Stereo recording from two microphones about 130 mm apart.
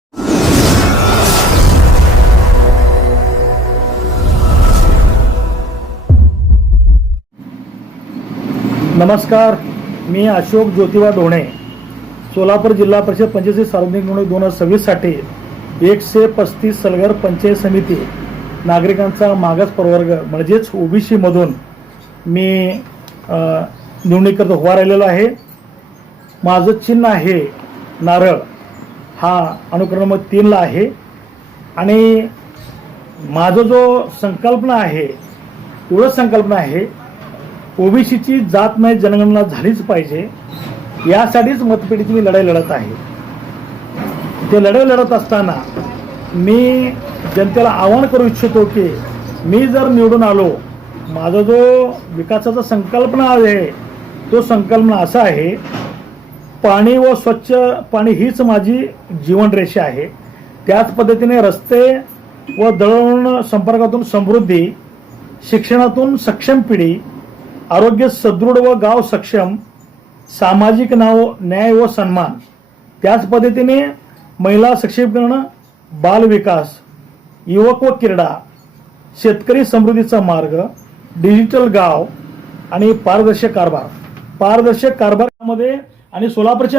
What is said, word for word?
नमस्कार, मी अशोक ज्योतिबा ढोणे. सोलापूर जिल्हा परिषद पंचायत सार्वजनिक निवडणूक दोन हजार सव्वीस साठी एकशे पस्तीस सलगर पंचायत समिती नागरिकांचा मागास प्रवर्ग म्हणजेच ओबीसी मधून मी निवडणुकीकरता उभा राहिलेलो आहे. माझं चिन्ह आहे नारळ, हा अनुक्रमांक तीनला आहे. आणि माझं जो संकल्पना आहे एवढं संकल्पना आहे, ओबीसीची जातमय जनगणना झालीच पाहिजे, यासाठीच मतपेटीची मी लढाई लढत आहे. ते लढाई लढत असताना मी जनतेला आवाहन करू इच्छितो की मी जर निवडून आलो, माझा जो विकासाचा संकल्पना आहे तो संकल्पना असा आहे, पाणी व स्वच्छ पाणी हीच माझी जीवनरेषा आहे. त्याच पद्धतीने रस्ते व दळणवळण संपर्कातून समृद्धी, शिक्षणातून सक्षम पिढी, आरोग्य सदृढ व गाव सक्षम, सामाजिक नाव न्याय व सन्मान, त्याच पद्धतीने महिला सक्षमीकरण, बालविकास, युवक व क्रीडा, शेतकरी समृद्धीचा मार्ग, डिजिटल गाव आणि पारदर्शक कारभार. पारदर्शक कारभारामध्ये आणि सोलापूरच्या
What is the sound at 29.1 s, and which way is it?
A man's voice, 10° left (ahead or behind).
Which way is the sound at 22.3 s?
15° left (ahead or behind).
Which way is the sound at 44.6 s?
15° left (ahead or behind).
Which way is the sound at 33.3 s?
15° left (ahead or behind).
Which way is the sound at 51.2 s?
5° left (ahead or behind).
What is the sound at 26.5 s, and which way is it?
A man's voice, 15° left (ahead or behind).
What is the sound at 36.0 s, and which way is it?
A man's voice, 15° left (ahead or behind).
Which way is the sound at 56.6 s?
5° left (ahead or behind).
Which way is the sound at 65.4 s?
5° left (ahead or behind).